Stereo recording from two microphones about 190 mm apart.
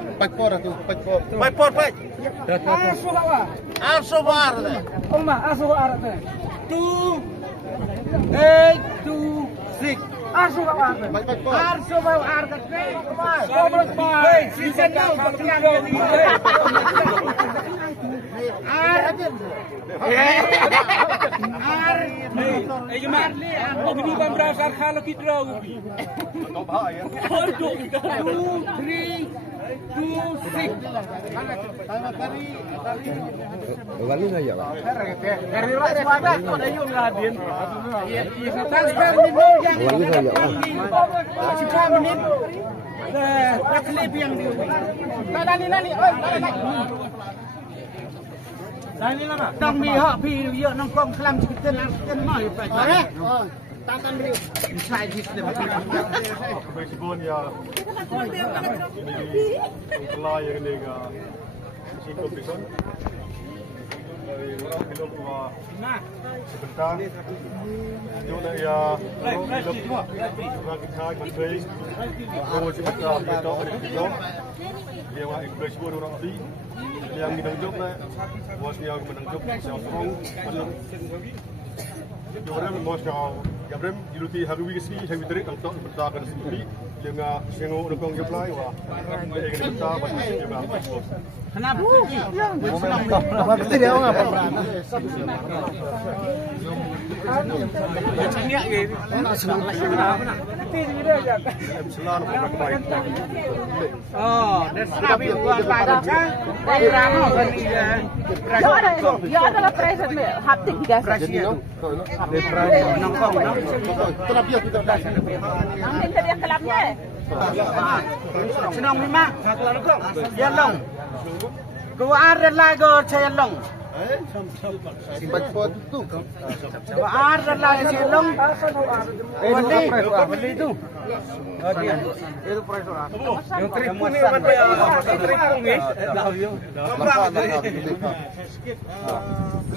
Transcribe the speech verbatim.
Pagpora tu, pagpora. Pagpora, pag. Aso kawa. Aso barda. Oma, aso arada. Two, eight, two, six. Aso kawa. Aso kawa arada. Sobrang pa. Season now, pagkakang Ar, Ar, eh gimana? Pagini pambraw sa kalau kita. Two, three, two, six. Lalu aja lah. Dari luar suara ada yang ngadin. Transfer dulu yang. Lalu aja lah. Sepuluh menit. Nah, klip yang di. Nani nani, oi, nani.ต้องมีเหาะพี่เยอะน้องกล้องคลำชิคเก้นเต้นน้อยไปใช่ไหมตากันเร็วใช่ที่เดี๋ยวมาไปสกุลยาลายอย่างนี้ก็ชิคกี้พายorang hidup wah sebentar itu dah ya orang hidup sebagai kai menteri orang sebentar kita ada hidup dia wah English pun orang di yang menang job lah bos yang menang job siapa orang menang orang bos kau yang diluti hari wisi hari terik untuk bertahan sendiri yang sengo orang job lain wah mereka kita masih juga bos kenapa? Apa dia orang apa? Macam ni lagi. Senang lagi kenapa nak? Tinggi dia aja. Selalu berbaik. Oh, that's nabi buat baik kan? Dari ramah kan dia. Ya ada, ya ada lah price ni. Hati kita. Jadi no. Dia price nongkong, no. Terlebih kita dah. Ambil dia kelapnya. Senang lima. Satu nongkong. Dia long. Kau ada lagi saya long. Simpan pot tu. Kau ada lagi saya long. Beli, beli tu. Itu price orang. Yang tripu ni mana? Tripu ni. Dah, dah. Sikit.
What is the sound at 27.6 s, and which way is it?
A man's voice, 30° right (ahead or behind).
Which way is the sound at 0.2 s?
55° left (ahead or behind).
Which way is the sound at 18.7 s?
60° right (ahead or behind).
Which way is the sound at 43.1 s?
45° right (ahead or behind).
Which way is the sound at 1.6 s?
Centre (ahead or behind).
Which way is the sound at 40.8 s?
10° right (ahead or behind).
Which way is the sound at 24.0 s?
35° right (ahead or behind).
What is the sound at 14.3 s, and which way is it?
Speech, 60° right (ahead or behind).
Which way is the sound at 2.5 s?
35° right (ahead or behind).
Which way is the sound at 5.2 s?
15° right (ahead or behind).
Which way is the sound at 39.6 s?
45° right (ahead or behind).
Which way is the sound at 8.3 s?
10° right (ahead or behind).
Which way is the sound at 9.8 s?
5° right (ahead or behind).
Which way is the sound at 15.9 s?
10° left (ahead or behind).